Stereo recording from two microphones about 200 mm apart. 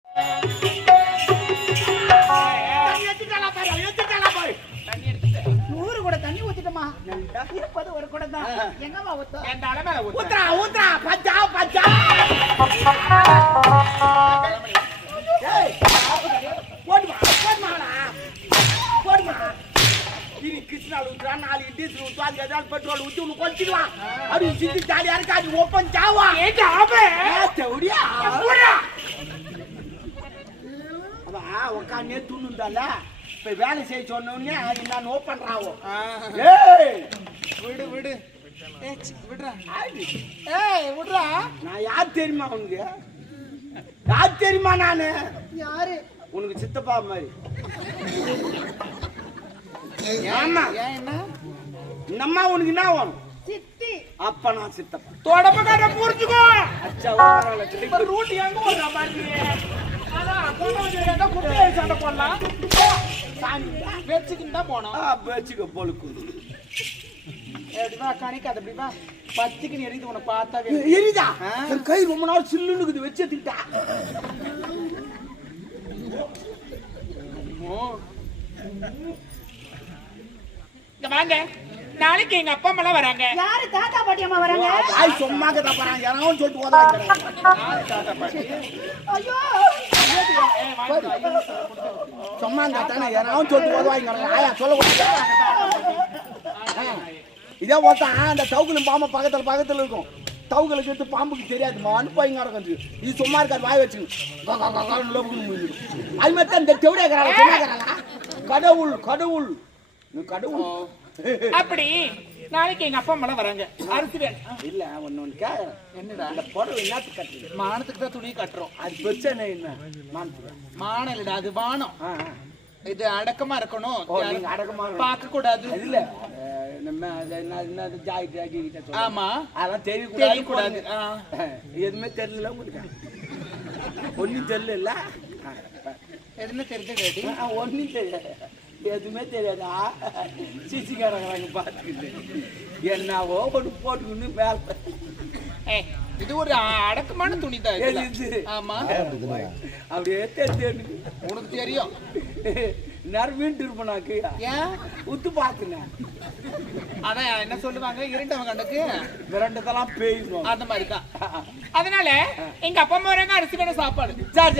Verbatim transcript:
நூறு கூட தண்ணி ஊத்திட்டமா இருப்பது ஒரு கூட தான் எங்கம்மா ஊத்த என் தலை மேல ஊத்துறா ஊத்துறா பச்சா பச்சா ஏய் போடுமா போடுமாடா போடுமா இனி கிருஷ்ணால ஊத்துறா நாலு டீசல் ஊத்து அது ஏதாவது பெட்ரோல் ஊத்தி உனக்கு கொளுத்திடுவா அது சித்தி ஜாலியா இருக்காது ஓப்பன் சாவா ஏடா ஆபே தேவடியா போடா அவா உட்கார்ந்தே துண்ணுந்தால இப்ப வேலை செய்ய சொன்னோடனே அது நான் நோ பண்றாவோ ஏய் விடு விடு ஏய் விடுடா ஏய் விடுடா நான் யார் தெரியுமா உனக்கு யார் தெரியுமா நானு யாரு உனக்கு சித்தப்பா மாதிரி ஆமா ஏன் என்ன நம்ம உனக்கு என்ன வேணும் சித்தி அப்ப நான் சித்தப்பா தொடப்பக்கார புரிஞ்சுக்கோ அச்சா ஓவரால இப்ப ரூட் எங்க ஓடுற மாதிரி ஆனா கோணோஜேடா குட்டியை சண்டை போடலாம் சாணி வெச்சிக்கிட்டா போறோம் ஆ வெச்சிக்க போலுக்கு ஏடிவா காணிக்க அது அப்படிவா பச்சிக்கு எரிது உன பார்த்தாவே எரிதா கை ரொம்ப நாள் சில்லுனுக்குது வெச்சு திட்டா ஓ இங்க வாங்க நாளைக்கு எங்க அப்பா அம்மா வராங்க யாரு தாத்தா பாட்டி அம்மா வராங்க ஆய் சும்மாக்க தான் போறாங்க யாரோ சொல்லிட்டு போறாங்க தாத்தா பாட்டி ஐயோ சும்மா தாத்தானே யாரோ சொல்லிட்டு போறாங்க ஆயா சொல்ல இதே போட்டா அந்த தவுக்குல பாம்பு பக்கத்துல பக்கத்துல இருக்கும் தவுக்குல எடுத்து பாம்புக்கு தெரியாதுமா அனுப்பாங்க நடக்குது இது சும்மா இருக்காது வாய் வச்சு அது மாதிரி இந்த தெவடியா கரால சொன்னாங்கறாங்க கடவுள் கடவுள் நீ கடவுள் அப்படி நாளைக்கு எங்க அப்பா அம்மா வராங்க அரிசிவேல் இல்ல ஒன்னு ஒன்னு கே என்னடா அந்த புடவை என்னத்துக்கு கட்டுறீங்க மானத்துக்கு தான் துணி கட்டுறோம் அது பிரச்சனை என்ன மானத்துக்கு மானம் இல்லடா அது வானம் இது அடக்கமா இருக்கணும் நீங்க அடக்கமா பார்க்க கூடாது இல்ல நம்ம என்ன என்ன ஜாய் ஜாய் கிட்ட ஆமா அதெல்லாம் தெரிய கூடாது கூடாது எதுமே தெரியல உங்களுக்கு ஒண்ணு தெரியல எதுமே தெரிஞ்சு டேடி ஒண்ணு தெரியல எதுவுமே தெரியாதா சிசி காரங்க பார்த்துக்கிட்டு என்னவோ கொண்டு போட்டுக்கின்னு மேல இது ஒரு அடக்கமான துணி தான் ஆமா அப்படியே தெரிஞ்சு உனக்கு தெரியும் நர்வீன்ட்டு இருப்பனாக்கு ஏன் உத்து பார்த்துனேன் அதான் என்ன சொல்லுவாங்க இரண்டவன் கண்ணுக்கு விரண்டதெல்லாம் பேயும் அந்த மாதிரி தான் அதனால எங்க அப்பா அம்மா வராங்க அரிசி வேணும் சாப்பாடு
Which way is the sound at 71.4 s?
Centre (ahead or behind).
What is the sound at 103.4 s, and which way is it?
Speech, 20° right (ahead or behind).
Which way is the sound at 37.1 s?
60° right (ahead or behind).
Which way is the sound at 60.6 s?
Centre (ahead or behind).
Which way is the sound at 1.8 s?
Centre (ahead or behind).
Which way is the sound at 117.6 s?
Centre (ahead or behind).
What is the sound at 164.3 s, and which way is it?
Speech, 10° right (ahead or behind).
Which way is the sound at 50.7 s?
Centre (ahead or behind).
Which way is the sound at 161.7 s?
Centre (ahead or behind).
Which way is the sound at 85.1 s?
15° right (ahead or behind).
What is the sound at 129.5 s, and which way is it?
Speech, 10° right (ahead or behind).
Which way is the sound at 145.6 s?
Centre (ahead or behind).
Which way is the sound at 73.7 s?
35° right (ahead or behind).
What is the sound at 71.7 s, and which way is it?
A man's voice, 15° right (ahead or behind).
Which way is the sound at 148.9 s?
10° right (ahead or behind).